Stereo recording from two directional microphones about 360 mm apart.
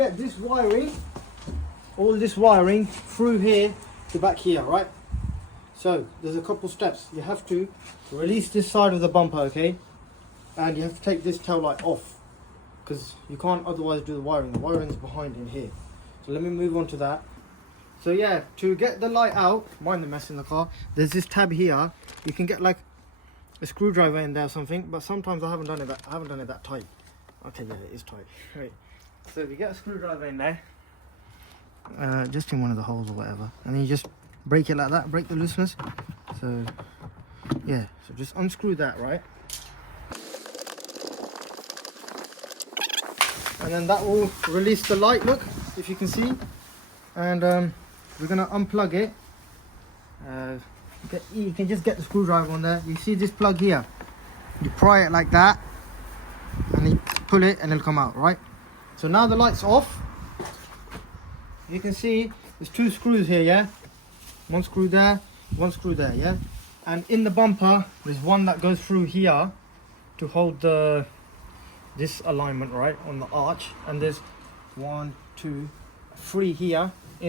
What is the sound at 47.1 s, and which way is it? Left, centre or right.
Speech, centre.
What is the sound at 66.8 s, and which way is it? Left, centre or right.
Speech, centre.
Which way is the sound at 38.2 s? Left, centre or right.
Right.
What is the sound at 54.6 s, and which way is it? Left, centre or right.
Speech, right.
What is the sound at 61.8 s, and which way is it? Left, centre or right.
Speech, right.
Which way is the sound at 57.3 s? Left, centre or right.
Right.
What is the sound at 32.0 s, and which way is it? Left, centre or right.
Speech, right.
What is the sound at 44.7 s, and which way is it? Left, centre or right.
Speech, centre.